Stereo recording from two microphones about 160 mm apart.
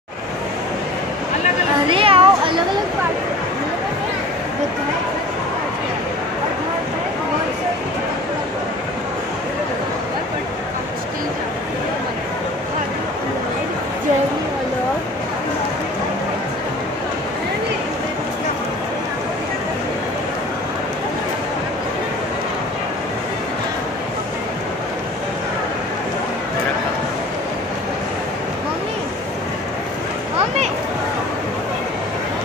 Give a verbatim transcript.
अरे आओ अलग अलग पार्ट मम्मी मम्मी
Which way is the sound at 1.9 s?
35° right (ahead or behind).